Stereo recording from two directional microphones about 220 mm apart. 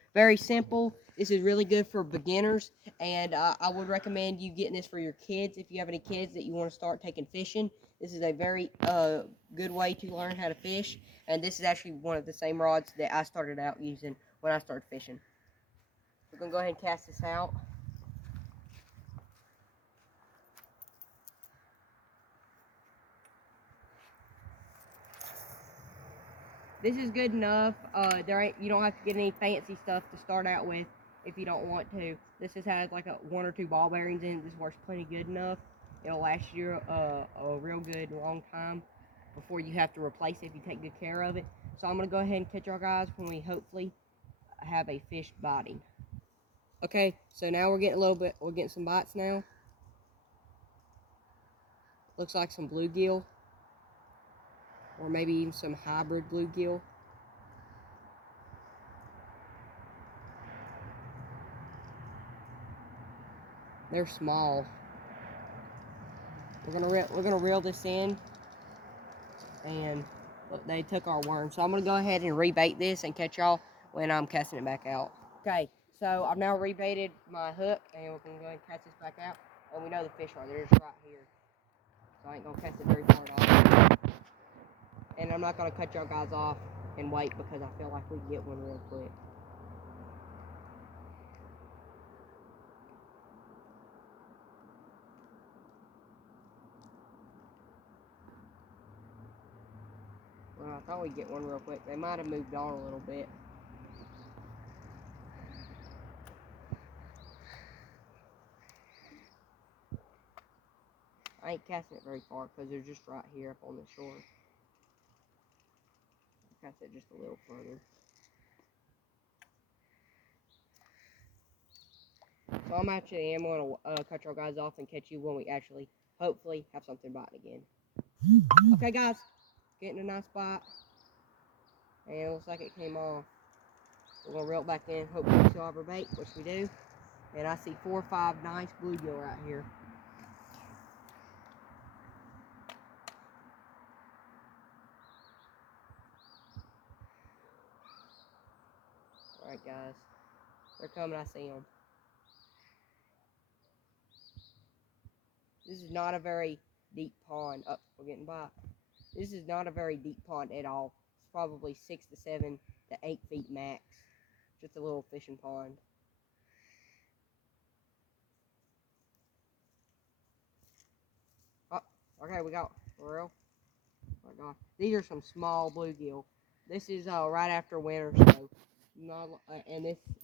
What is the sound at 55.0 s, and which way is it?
Speech, 40° right (ahead or behind).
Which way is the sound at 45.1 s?
30° right (ahead or behind).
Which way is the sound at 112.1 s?
10° right (ahead or behind).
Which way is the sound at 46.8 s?
40° right (ahead or behind).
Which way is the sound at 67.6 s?
25° right (ahead or behind).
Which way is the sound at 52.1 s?
40° right (ahead or behind).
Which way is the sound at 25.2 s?
30° right (ahead or behind).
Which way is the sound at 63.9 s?
40° right (ahead or behind).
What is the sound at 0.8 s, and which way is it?
Speech, 30° left (ahead or behind).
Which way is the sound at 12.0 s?
5° right (ahead or behind).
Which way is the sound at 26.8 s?
45° right (ahead or behind).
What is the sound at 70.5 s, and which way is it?
Speech, 30° right (ahead or behind).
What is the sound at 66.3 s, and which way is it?
Speech, 35° right (ahead or behind).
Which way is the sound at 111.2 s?
20° right (ahead or behind).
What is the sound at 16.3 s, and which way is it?
Speech, 5° left (ahead or behind).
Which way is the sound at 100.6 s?
25° right (ahead or behind).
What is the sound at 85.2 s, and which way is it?
Speech, 30° right (ahead or behind).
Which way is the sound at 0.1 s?
5° left (ahead or behind).